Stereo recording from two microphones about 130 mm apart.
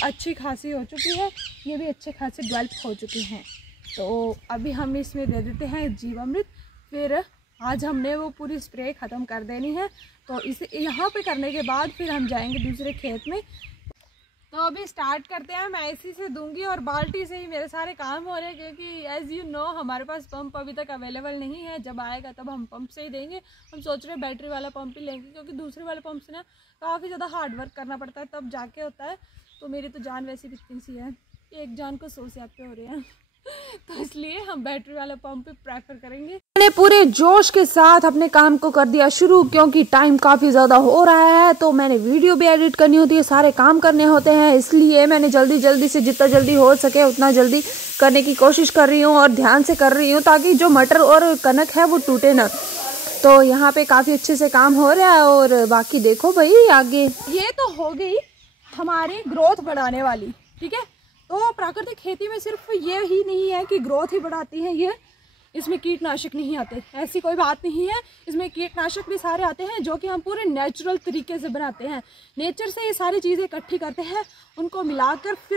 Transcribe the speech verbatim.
अच्छी खासी हो चुकी है, ये भी अच्छे खासे डेवलप हो चुके हैं। तो अभी हम इसमें दे देते हैं जीवामृत। फिर आज हमने वो पूरी स्प्रे ख़त्म कर देनी है। तो इसे यहाँ पे करने के बाद फिर हम जाएंगे दूसरे खेत में। तो अभी स्टार्ट करते हैं। मैं इसी से दूंगी और बाल्टी से ही मेरे सारे काम हो रहे हैं, क्योंकि एज़ यू नो हमारे पास पंप अभी तक अवेलेबल नहीं है। जब आएगा तब हम पंप से ही देंगे। हम सोच रहे हैं बैटरी वाला पंप ही लेंगे, क्योंकि दूसरे वाले पंप से ना काफ़ी ज़्यादा हार्ड वर्क करना पड़ता है, तब जाके होता है। तो मेरी तो जान वैसी भी इतनी सी है, एक जान को सौ स्यापे हो रहे हैं तो इसलिए हम बैटरी वाला पंप ही प्रेफर करेंगे। मैंने पूरे जोश के साथ अपने काम को कर दिया शुरू, क्योंकि टाइम काफ़ी ज़्यादा हो रहा है। तो मैंने वीडियो भी एडिट करनी होती है, सारे काम करने होते हैं, इसलिए मैंने जल्दी जल्दी से जितना जल्दी हो सके उतना जल्दी करने की कोशिश कर रही हूँ और ध्यान से कर रही हूँ, ताकि जो मटर और कनक है वो टूटे ना। तो यहाँ पे काफ़ी अच्छे से काम हो रहा है। और बाकी देखो भाई आगे, ये तो हो गई हमारी ग्रोथ बढ़ाने वाली, ठीक है। तो प्राकृतिक खेती में सिर्फ ये ही नहीं है कि ग्रोथ ही बढ़ाती है ये, इसमें कीटनाशक नहीं आते, ऐसी कोई बात नहीं है। इसमें कीटनाशक भी सारे आते हैं जो कि हम पूरे नेचुरल तरीके से बनाते हैं। नेचर से ये सारी चीज़ें इकट्ठी करते हैं, उनको मिलाकर फिर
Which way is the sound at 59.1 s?
15° left (ahead or behind).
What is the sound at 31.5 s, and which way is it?
A woman's voice, 35° left (ahead or behind).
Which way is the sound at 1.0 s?
25° left (ahead or behind).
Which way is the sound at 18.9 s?
30° left (ahead or behind).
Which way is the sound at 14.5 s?
35° left (ahead or behind).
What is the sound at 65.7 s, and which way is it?
A woman's voice, 45° left (ahead or behind).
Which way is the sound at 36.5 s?
40° right (ahead or behind).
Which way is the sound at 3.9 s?
30° left (ahead or behind).